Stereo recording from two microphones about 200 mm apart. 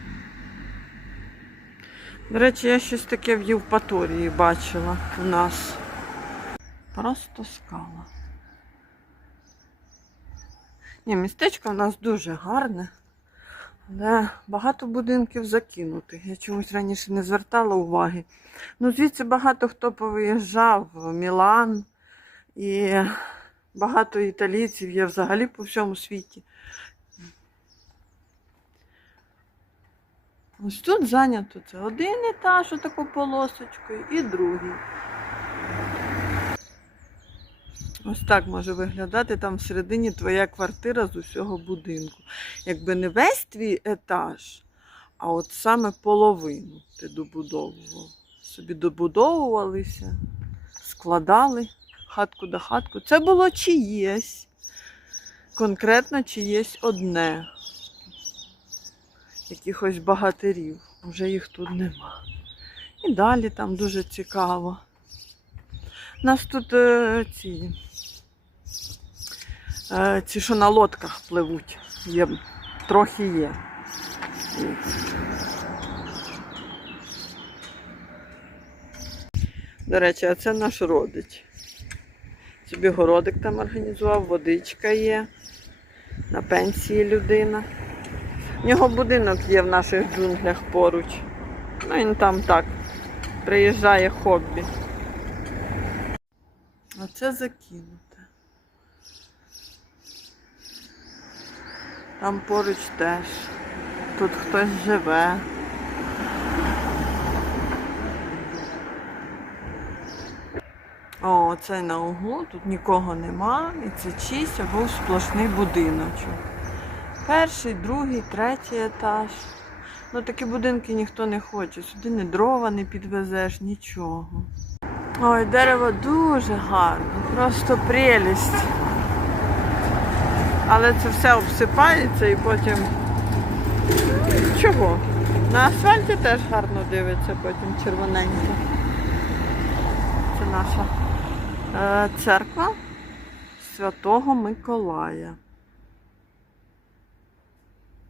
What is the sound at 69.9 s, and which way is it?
Speech, centre (ahead or behind).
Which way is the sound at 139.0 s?
55° left (ahead or behind).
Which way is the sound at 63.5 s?
5° right (ahead or behind).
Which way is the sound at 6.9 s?
5° left (ahead or behind).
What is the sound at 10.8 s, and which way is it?
Speech, 5° right (ahead or behind).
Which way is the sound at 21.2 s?
10° right (ahead or behind).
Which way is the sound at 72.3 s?
25° left (ahead or behind).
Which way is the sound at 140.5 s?
5° right (ahead or behind).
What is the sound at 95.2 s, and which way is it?
Vehicle, 45° right (ahead or behind).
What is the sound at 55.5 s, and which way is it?
Speech, 5° right (ahead or behind).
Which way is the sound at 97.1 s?
Centre (ahead or behind).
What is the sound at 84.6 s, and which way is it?
Speech, centre (ahead or behind).